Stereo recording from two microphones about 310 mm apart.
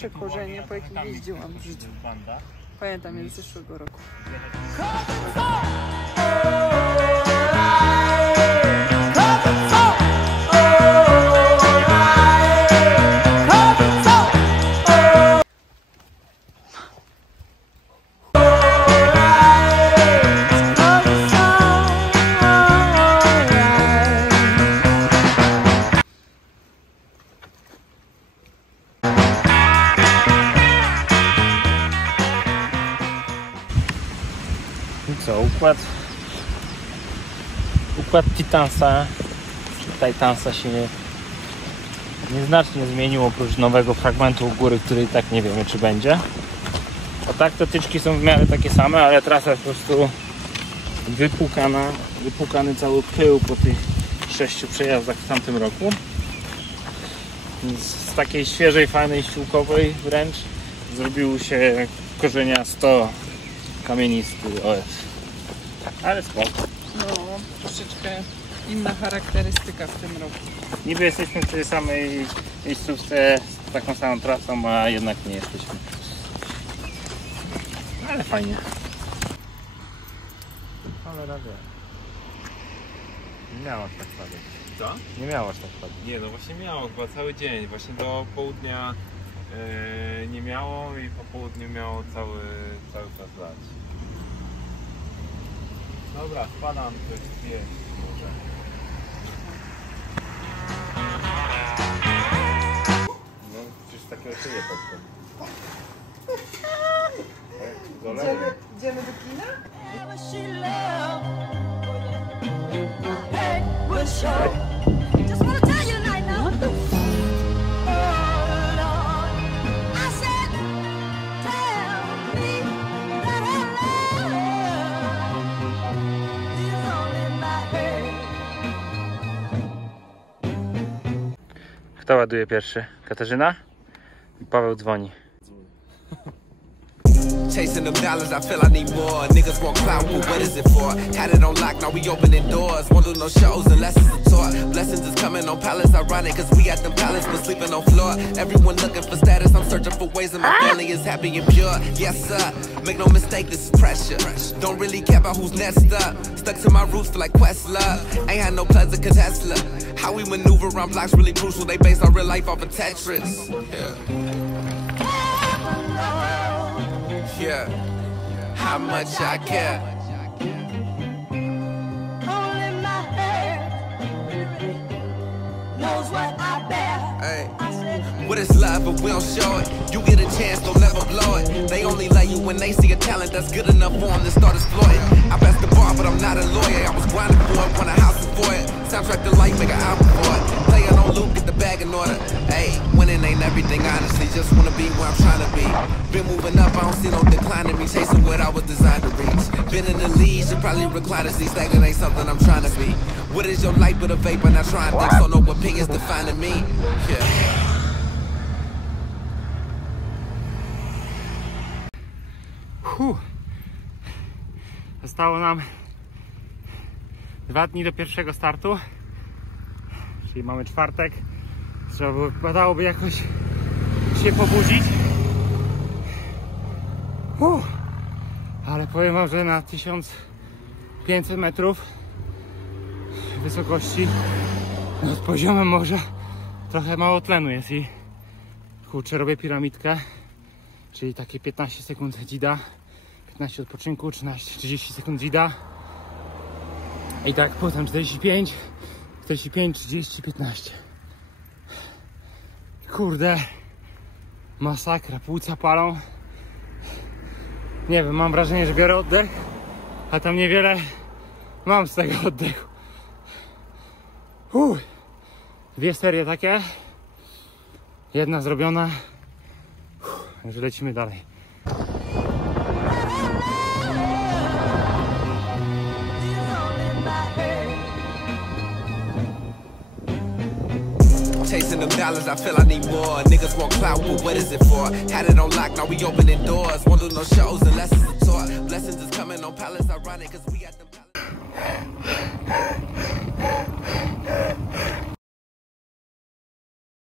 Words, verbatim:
Korzenie, po jakich jeździłam w życiu. Pamiętam je z zeszłego roku. Co, układ układ Titansa Titansa się nie, nieznacznie zmienił, oprócz nowego fragmentu u góry, który i tak nie wiemy, czy będzie. A tak te tyczki są w miarę takie same, ale trasa jest po prostu wypłukana, wypłukany cały pył po tych sześciu przejazdach w tamtym roku. Więc z takiej świeżej, fajnej, ściółkowej wręcz zrobił się korzenia sto kamienisty O F. Ale spoko. No, troszeczkę inna charakterystyka w tym roku. Niby jesteśmy w tej samej miejscówce z taką samą trasą, a jednak nie jesteśmy. Ale fajnie. Ale radę. Nie miałaś tak padać. Co? Nie miałaś tak padać. Nie, no właśnie miało chyba cały dzień. Właśnie do południa yy, nie miało i po południu miało cały, cały czas dać. Dobra, wpadam coś zjeść może. No, przecież takiego się je podchodzi. Idziemy, idziemy do kina? Kto ładuje pierwszy? Katarzyna? Paweł dzwoni. Chasing them dollars, I feel I need more. Niggas want clout, but what is it for? Had it on lock, now we opening doors. Won't do no shows unless it's a tour. Blessings is coming on palace, ironic, cause we got them palace, but sleeping on floor. Everyone looking for status, I'm searching for ways and my family is happy and pure. Yes, sir, make no mistake, this is pressure. Don't really care about who's next up. Stuck to my roots, feel like Questlove. Ain't had no pleasure, cause Tesla. How we maneuver around blocks really crucial, they base our real life off of Tetris. Yeah. Yeah, how much I care. Holding my hand, knows what I bear. Hey. What is love if we don't show it? You get a chance, don't never blow it. They only let you when they see a talent that's good enough for them to start exploiting. I pass the bar, but I'm not a lawyer. I was grinding for it, want a house for it. Soundtrack to life, make an album for it. Play it on loop, get the bag in order. Hey, winning ain't everything, honestly. Just wanna be where I'm trying to be. Been moving up, I don't see no decline in me. Chasing what I was designed to reach. Been in the lead, should probably recline to see stagnant ain't something I'm trying to be. What is your life but a vapor? Not trying to think, so no opinions defining me. Yeah. Huh. Zostało nam dwa dni do pierwszego startu, czyli mamy czwartek. Trzeba by, padałoby jakoś się pobudzić. Uh. Ale powiem wam, że na tysiąc pięćset metrów wysokości nad poziomem morza trochę mało tlenu jest i kurczę, robię piramidkę, czyli takie piętnaście sekund dzida, piętnaście odpoczynku, trzynaście trzydzieści sekund dzida i tak potem czterdzieści pięć, czterdzieści pięć, trzydzieści, piętnaście. Kurde, masakra, płuca palą. Nie wiem, mam wrażenie, że biorę oddech, a tam niewiele mam z tego oddechu. Uff. Dwie serie takie, jedna zrobiona. Uff. Już lecimy dalej. Chasing them dollars, I feel I need more. Niggas want clout, but what is it for? Had it on lock, now we opening doors. Won't do no shows unless it's a tour. Blessings is coming on palace, ironic, cause we got them palace.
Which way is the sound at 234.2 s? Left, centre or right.
Right.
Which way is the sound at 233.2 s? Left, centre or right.
Centre.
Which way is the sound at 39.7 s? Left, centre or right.
Centre.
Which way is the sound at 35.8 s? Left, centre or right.
Centre.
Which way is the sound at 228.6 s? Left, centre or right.
Centre.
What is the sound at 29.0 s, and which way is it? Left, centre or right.
Music, centre.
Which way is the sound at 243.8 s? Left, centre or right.
Centre.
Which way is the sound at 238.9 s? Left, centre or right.
Centre.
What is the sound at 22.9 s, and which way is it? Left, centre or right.
Music, centre.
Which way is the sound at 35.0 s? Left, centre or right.
Centre.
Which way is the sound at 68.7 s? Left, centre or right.
Centre.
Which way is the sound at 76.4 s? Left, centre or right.
Centre.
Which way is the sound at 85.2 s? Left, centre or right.
Centre.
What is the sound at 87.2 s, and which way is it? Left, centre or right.
Speech, left.